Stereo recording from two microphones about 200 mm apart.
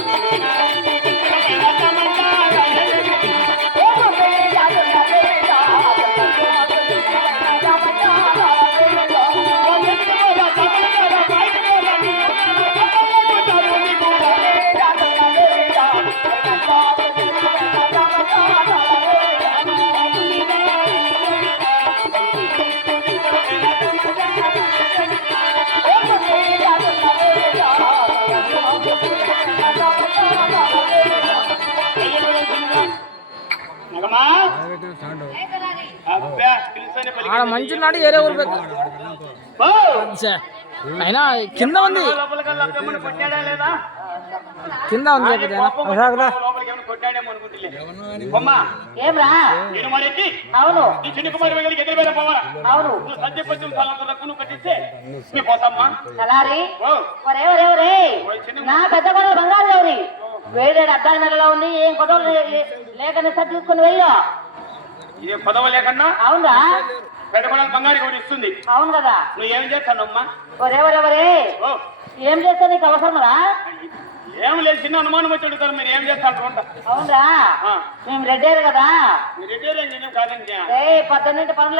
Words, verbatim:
ఆడ మంచి నాడు ఏరే ఊరు పెద్ద అయినా కింద ఉంది కింద ఉంది వేడేడు అద్దాల నెలలో ఉంది ఏం గొడవలు లేకనే సర్ది తీసుకుని వెళ్ళు ఏ పదవ లేకన్నా అవునా పెడగొడాలి బంగారు కూడా ఇస్తుంది అవును కదా నువ్వు ఏం చేస్తాను అమ్మా ఒరేవరెవరే ఏం చేస్తా నీకు అవసరమరా ఏం లేదు చిన్న అనుమానం వచ్చి అడుగుతారు మీరు ఏం చేస్తారు అవునరా మేము రెడ్డేరు కదా రెడ్డేరు కాదండి పద్దెనిమిది పనులు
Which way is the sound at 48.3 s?
30° right (ahead or behind).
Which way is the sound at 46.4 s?
30° right (ahead or behind).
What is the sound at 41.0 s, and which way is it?
A woman's voice, 30° left (ahead or behind).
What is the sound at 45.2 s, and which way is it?
A man's voice, 20° right (ahead or behind).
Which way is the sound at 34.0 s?
30° right (ahead or behind).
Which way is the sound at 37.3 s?
10° left (ahead or behind).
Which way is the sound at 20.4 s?
35° right (ahead or behind).